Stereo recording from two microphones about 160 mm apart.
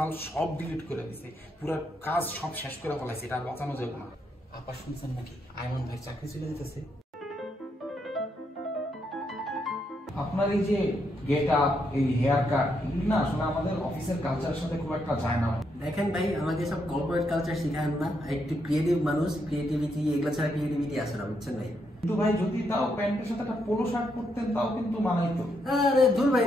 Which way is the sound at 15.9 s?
Centre (ahead or behind).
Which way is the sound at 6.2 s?
20° left (ahead or behind).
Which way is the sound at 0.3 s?
15° left (ahead or behind).